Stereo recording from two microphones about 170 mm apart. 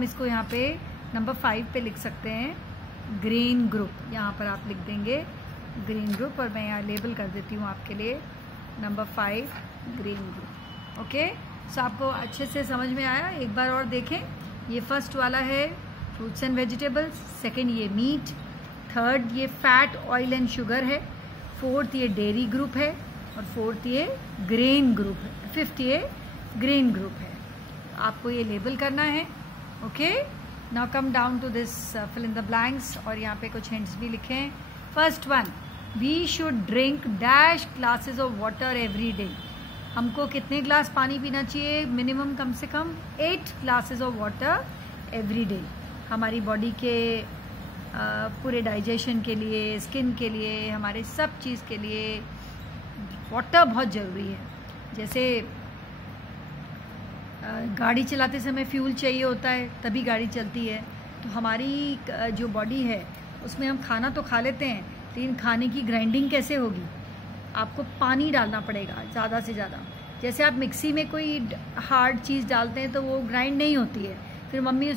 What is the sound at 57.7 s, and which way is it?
A woman's voice, 10° left (ahead or behind).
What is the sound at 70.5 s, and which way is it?
A woman's voice, 75° left (ahead or behind).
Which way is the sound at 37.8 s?
15° left (ahead or behind).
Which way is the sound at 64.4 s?
75° left (ahead or behind).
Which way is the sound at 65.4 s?
10° left (ahead or behind).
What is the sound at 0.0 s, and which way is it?
A woman's voice, 15° left (ahead or behind).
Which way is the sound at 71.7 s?
15° left (ahead or behind).